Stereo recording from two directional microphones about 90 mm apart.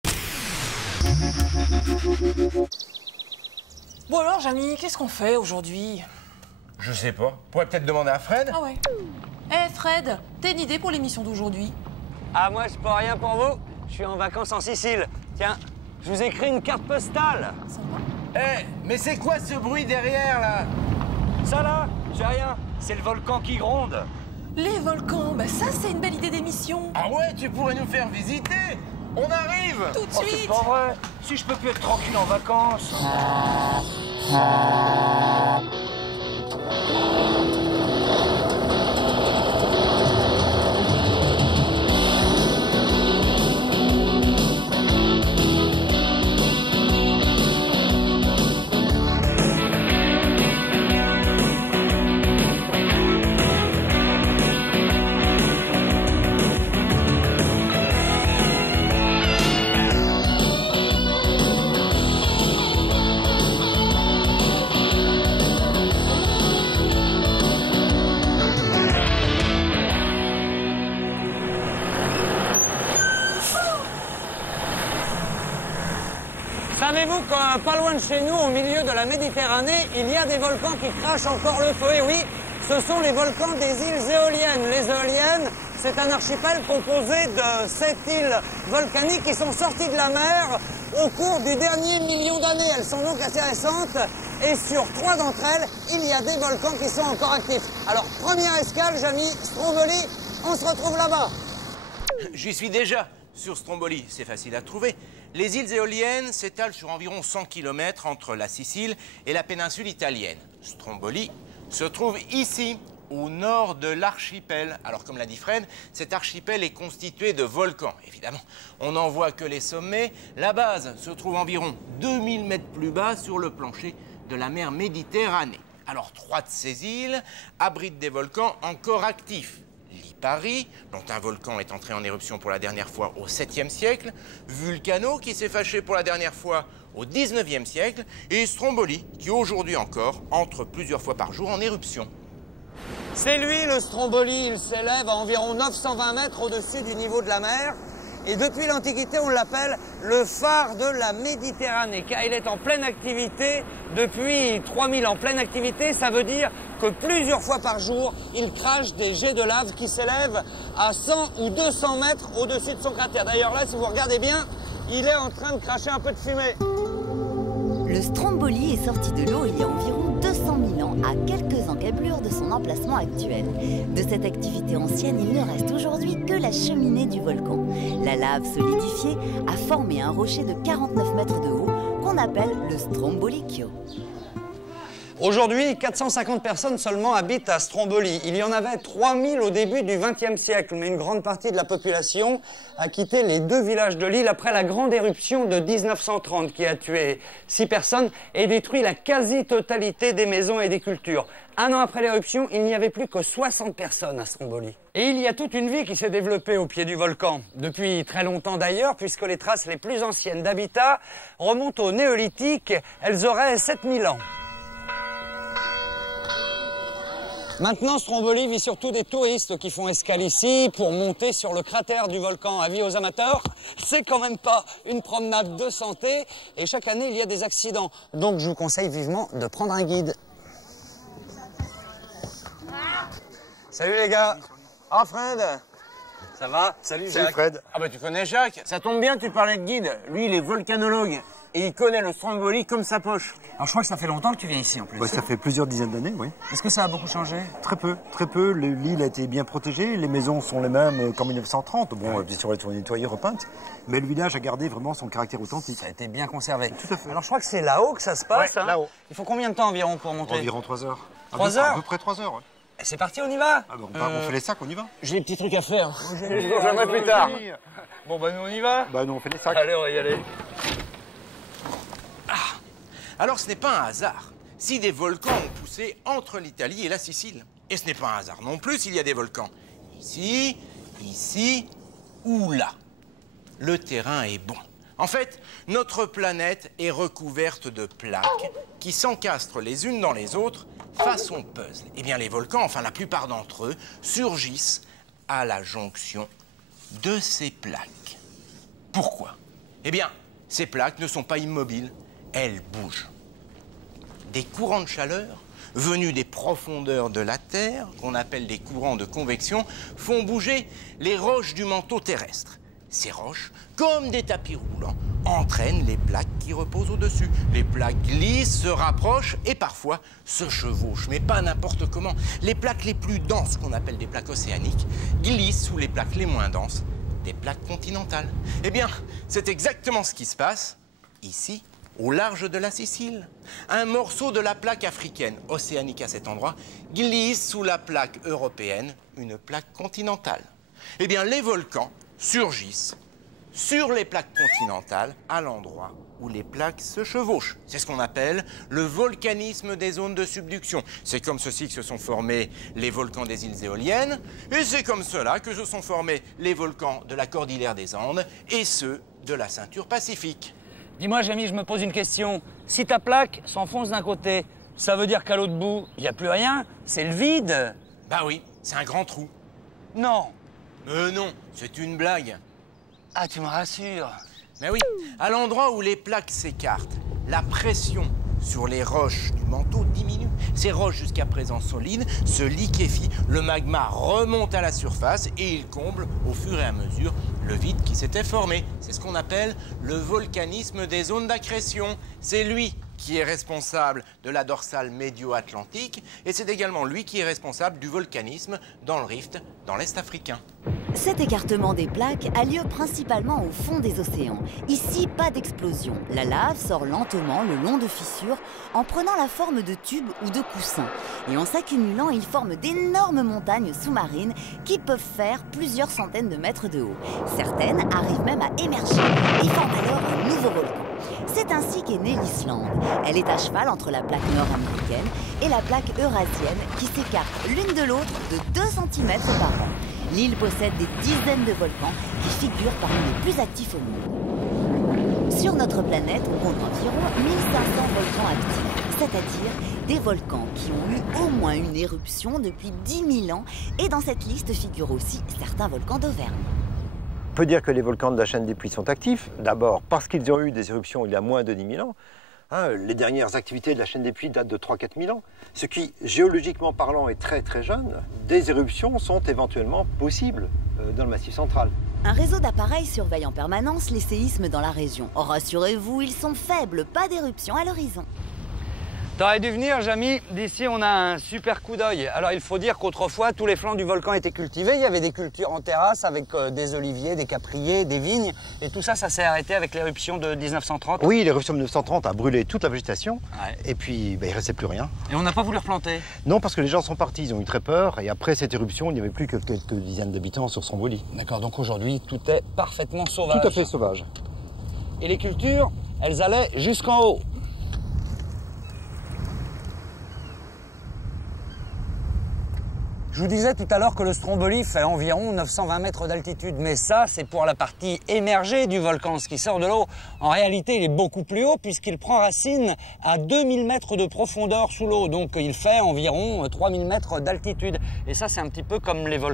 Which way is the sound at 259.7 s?
5° left (ahead or behind).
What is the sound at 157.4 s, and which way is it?
Speech, 40° left (ahead or behind).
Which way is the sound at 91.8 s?
55° right (ahead or behind).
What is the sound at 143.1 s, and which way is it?
Speech, 20° left (ahead or behind).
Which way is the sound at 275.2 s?
15° left (ahead or behind).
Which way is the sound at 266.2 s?
20° left (ahead or behind).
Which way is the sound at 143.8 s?
55° left (ahead or behind).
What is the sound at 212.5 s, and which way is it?
Music, 25° right (ahead or behind).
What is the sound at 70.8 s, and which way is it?
Music, 20° right (ahead or behind).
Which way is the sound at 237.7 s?
15° left (ahead or behind).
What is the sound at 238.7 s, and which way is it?
Speech, 15° right (ahead or behind).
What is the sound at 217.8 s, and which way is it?
Speech, 90° left.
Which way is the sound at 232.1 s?
45° left (ahead or behind).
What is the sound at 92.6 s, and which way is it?
Speech, 35° right (ahead or behind).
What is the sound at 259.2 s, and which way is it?
Speech, 5° left (ahead or behind).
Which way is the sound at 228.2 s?
45° left (ahead or behind).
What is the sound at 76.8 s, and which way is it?
Speech, 20° right (ahead or behind).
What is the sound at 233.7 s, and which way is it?
Speech, 40° left (ahead or behind).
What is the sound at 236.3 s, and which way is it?
A man's voice, 35° left (ahead or behind).